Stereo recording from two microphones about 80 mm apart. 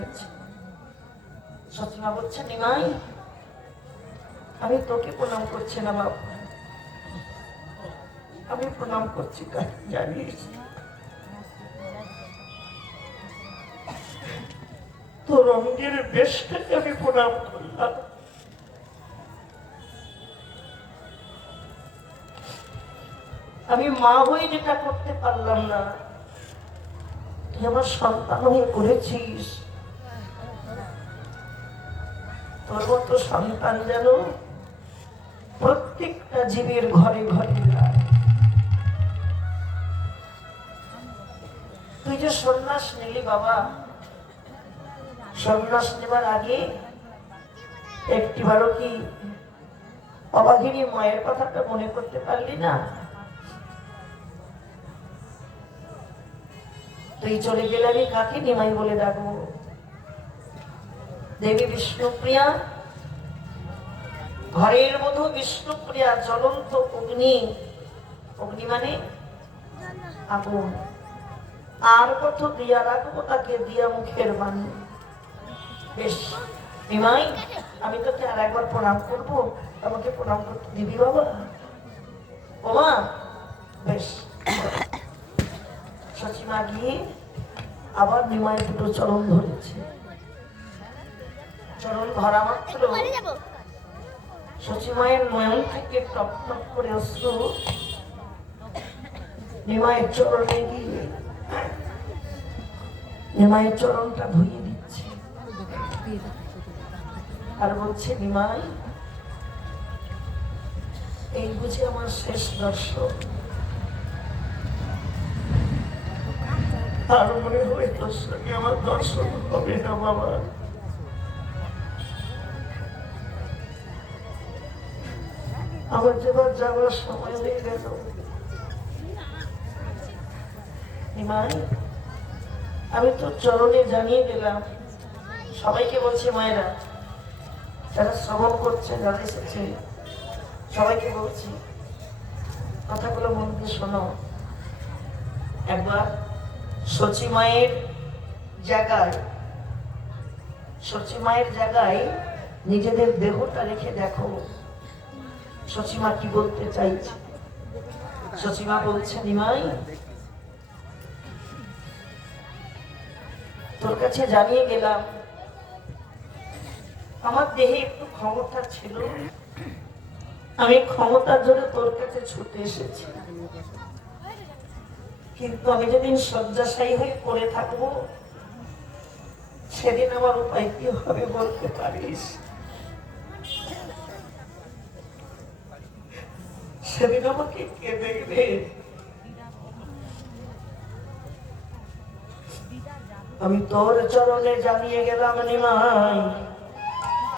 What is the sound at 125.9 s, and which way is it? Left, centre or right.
A man's voice, centre.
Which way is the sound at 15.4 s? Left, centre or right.
Centre.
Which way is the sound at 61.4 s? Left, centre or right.
Centre.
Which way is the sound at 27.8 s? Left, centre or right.
Centre.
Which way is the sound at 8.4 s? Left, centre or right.
Centre.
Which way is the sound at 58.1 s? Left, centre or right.
Centre.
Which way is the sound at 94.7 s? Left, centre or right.
Left.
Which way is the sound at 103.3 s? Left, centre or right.
Centre.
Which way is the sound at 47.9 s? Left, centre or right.
Centre.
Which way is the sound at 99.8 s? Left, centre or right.
Centre.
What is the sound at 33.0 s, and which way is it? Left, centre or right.
Speech, centre.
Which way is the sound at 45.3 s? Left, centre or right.
Centre.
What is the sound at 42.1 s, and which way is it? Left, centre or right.
Speech, centre.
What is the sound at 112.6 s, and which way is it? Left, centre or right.
A man's voice, centre.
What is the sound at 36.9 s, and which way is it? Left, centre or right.
Music, centre.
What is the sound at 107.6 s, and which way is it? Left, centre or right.
A woman's voice, centre.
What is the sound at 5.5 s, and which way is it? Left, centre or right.
A man's voice, centre.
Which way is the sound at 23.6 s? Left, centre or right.
Centre.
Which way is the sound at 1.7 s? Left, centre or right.
Centre.